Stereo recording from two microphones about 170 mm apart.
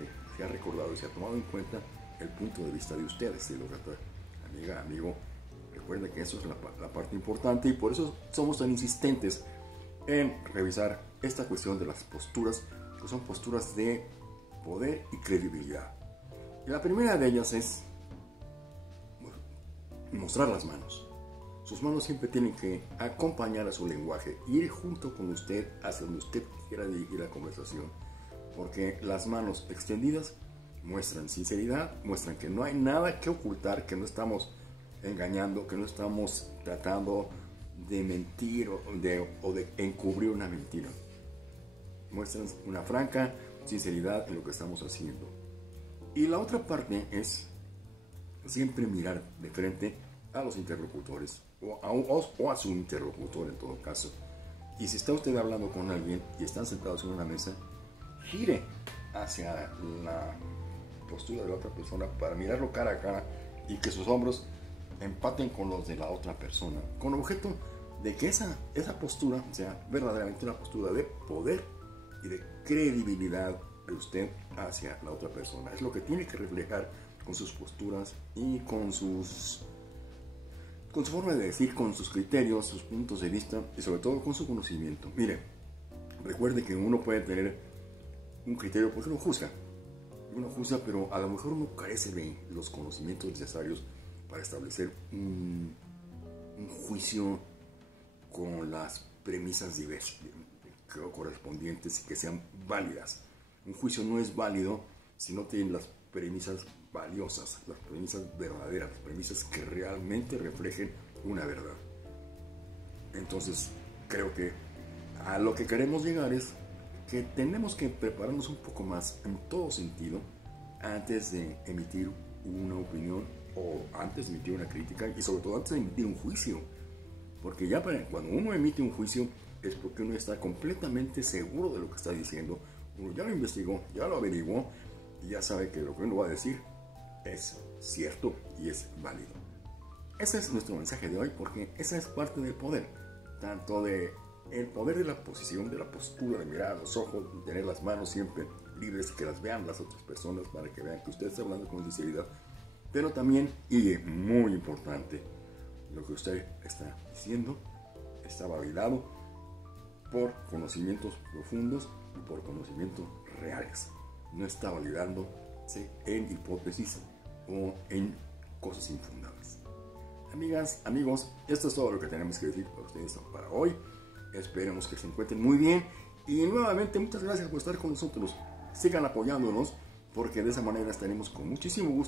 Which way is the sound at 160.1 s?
15° right (ahead or behind).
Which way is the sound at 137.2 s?
15° right (ahead or behind).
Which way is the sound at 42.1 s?
15° right (ahead or behind).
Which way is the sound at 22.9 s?
15° right (ahead or behind).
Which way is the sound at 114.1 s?
15° right (ahead or behind).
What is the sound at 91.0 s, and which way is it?
Speech, 10° right (ahead or behind).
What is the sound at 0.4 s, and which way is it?
Music, 15° right (ahead or behind).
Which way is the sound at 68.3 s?
20° right (ahead or behind).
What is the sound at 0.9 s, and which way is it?
Speech, 15° right (ahead or behind).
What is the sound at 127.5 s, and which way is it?
Speech, 15° right (ahead or behind).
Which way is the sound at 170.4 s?
15° right (ahead or behind).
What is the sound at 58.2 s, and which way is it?
Speech, 10° right (ahead or behind).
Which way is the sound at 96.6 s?
15° right (ahead or behind).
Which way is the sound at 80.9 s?
20° right (ahead or behind).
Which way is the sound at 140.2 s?
15° right (ahead or behind).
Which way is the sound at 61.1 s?
5° right (ahead or behind).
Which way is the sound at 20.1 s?
15° right (ahead or behind).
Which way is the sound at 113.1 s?
15° right (ahead or behind).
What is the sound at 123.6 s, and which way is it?
Speech, 15° right (ahead or behind).